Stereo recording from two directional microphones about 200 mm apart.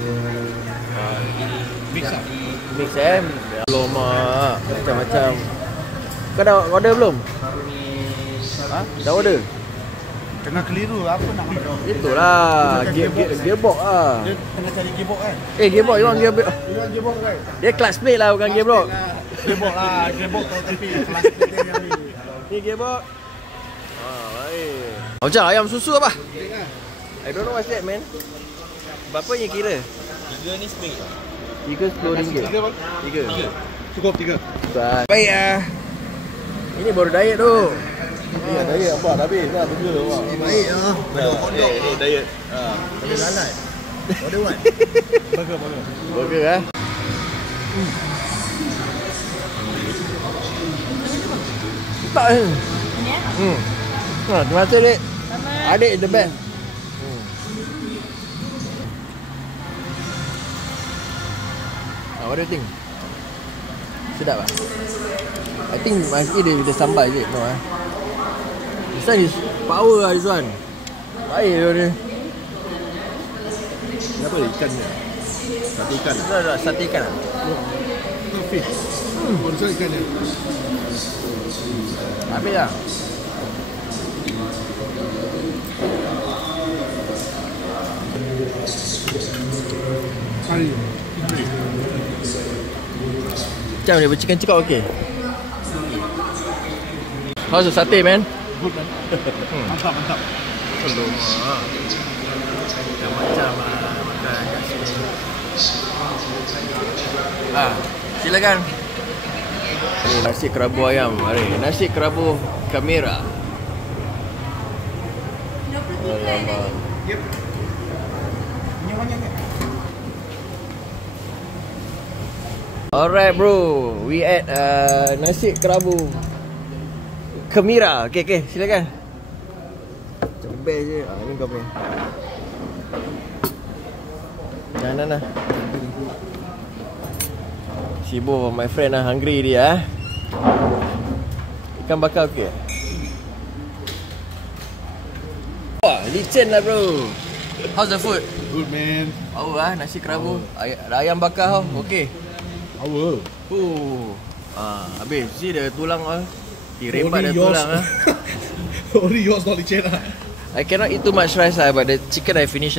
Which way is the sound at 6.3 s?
15° right (ahead or behind).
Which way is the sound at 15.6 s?
5° right (ahead or behind).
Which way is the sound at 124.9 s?
25° right (ahead or behind).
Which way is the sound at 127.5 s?
10° right (ahead or behind).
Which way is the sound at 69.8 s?
10° right (ahead or behind).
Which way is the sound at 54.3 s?
15° right (ahead or behind).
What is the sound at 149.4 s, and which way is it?
Speech, 10° right (ahead or behind).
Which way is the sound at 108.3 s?
15° left (ahead or behind).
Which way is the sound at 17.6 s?
10° right (ahead or behind).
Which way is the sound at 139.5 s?
10° right (ahead or behind).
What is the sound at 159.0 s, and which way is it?
A man's voice, 45° left (ahead or behind).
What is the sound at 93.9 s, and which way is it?
Speech, 65° left (ahead or behind).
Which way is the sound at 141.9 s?
10° right (ahead or behind).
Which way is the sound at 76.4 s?
5° left (ahead or behind).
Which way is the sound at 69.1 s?
20° right (ahead or behind).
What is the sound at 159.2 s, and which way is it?
A man's voice, 60° left (ahead or behind).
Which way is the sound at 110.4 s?
5° left (ahead or behind).